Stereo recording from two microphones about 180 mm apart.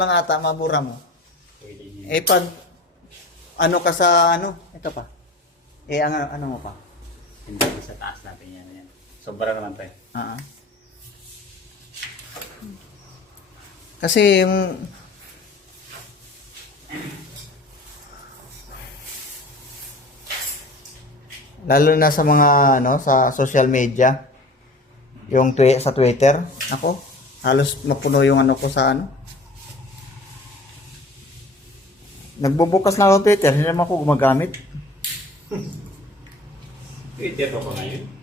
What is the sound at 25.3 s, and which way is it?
Speech, 40° left (ahead or behind).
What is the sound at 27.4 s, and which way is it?
Speech, 80° left.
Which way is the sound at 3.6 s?
85° left.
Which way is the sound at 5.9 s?
65° left (ahead or behind).